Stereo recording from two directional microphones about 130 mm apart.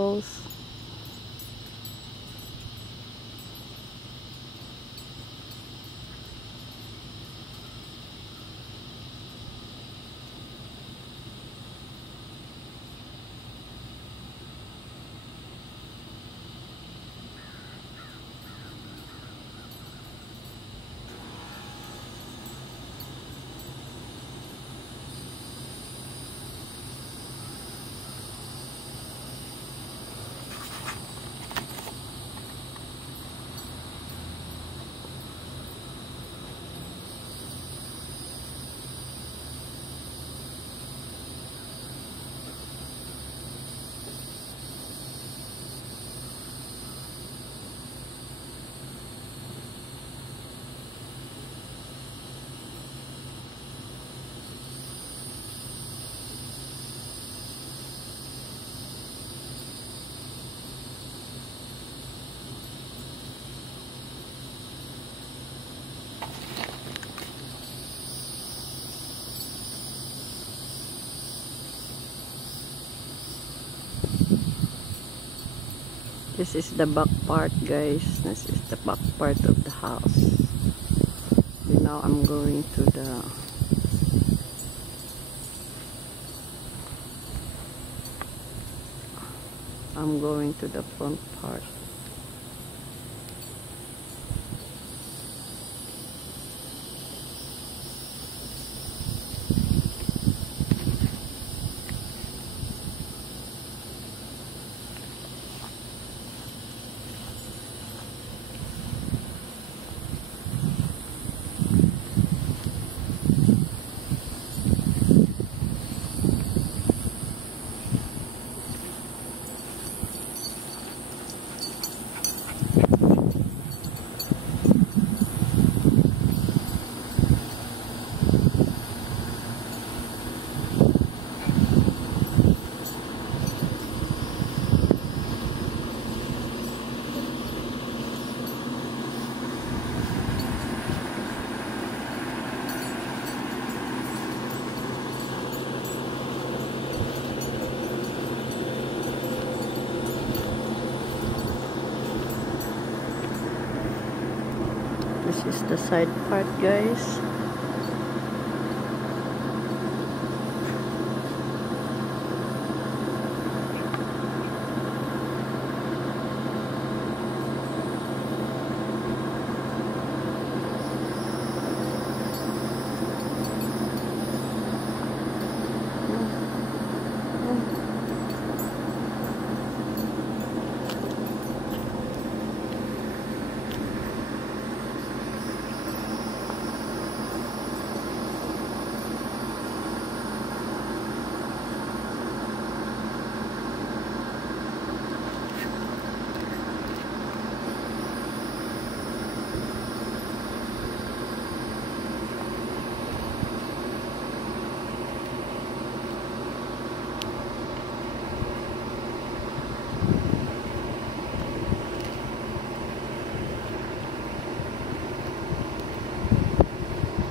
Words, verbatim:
This is the back part, guys. This is the back part of the house. And now I'm going to the I'm going to the front part. This is the side part, guys.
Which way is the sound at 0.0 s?
15° left (ahead or behind).